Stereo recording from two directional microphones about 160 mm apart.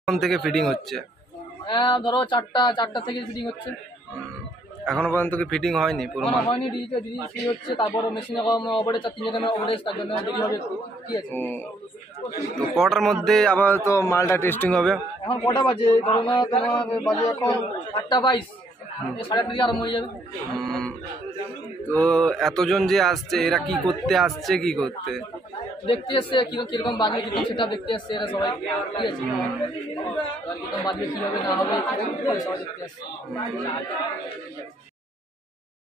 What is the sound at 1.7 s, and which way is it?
A man's voice, 30° left (ahead or behind).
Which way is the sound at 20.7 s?
5° left (ahead or behind).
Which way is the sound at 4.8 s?
10° left (ahead or behind).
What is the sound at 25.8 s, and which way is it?
A man's voice, 30° left (ahead or behind).